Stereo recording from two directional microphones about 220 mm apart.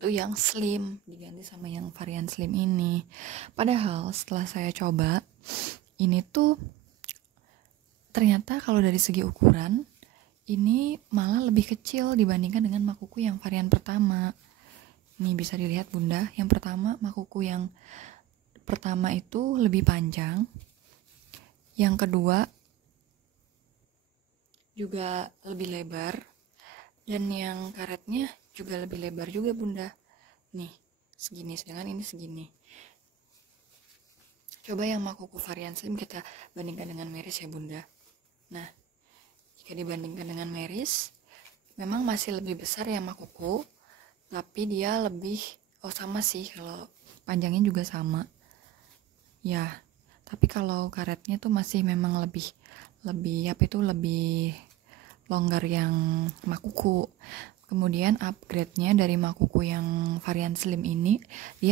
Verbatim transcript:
tuh yang slim, diganti sama yang varian slim ini. Padahal setelah saya coba, ini tuh ternyata kalau dari segi ukuran ini malah lebih kecil dibandingkan dengan makuku yang varian pertama. Ini bisa dilihat bunda, yang pertama makuku yang pertama itu lebih panjang, yang kedua juga lebih lebar, dan yang karetnya juga lebih lebar juga bunda. Nih segini, sedangkan ini segini. Coba yang makuku varian slim kita bandingkan dengan Meris ya bunda. Nah jika dibandingkan dengan Meris, memang masih lebih besar yang makuku, tapi dia lebih, oh sama sih, kalau panjangnya juga sama ya, tapi kalau karetnya tuh masih memang lebih lebih apa itu lebih longgar yang makuku. Kemudian upgrade-nya dari makuku yang varian slim ini, dia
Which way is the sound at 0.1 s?
35° right (ahead or behind).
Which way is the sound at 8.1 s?
40° right (ahead or behind).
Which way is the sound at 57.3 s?
45° right (ahead or behind).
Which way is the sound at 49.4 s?
40° right (ahead or behind).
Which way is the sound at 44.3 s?
40° right (ahead or behind).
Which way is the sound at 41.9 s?
40° right (ahead or behind).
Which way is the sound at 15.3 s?
45° right (ahead or behind).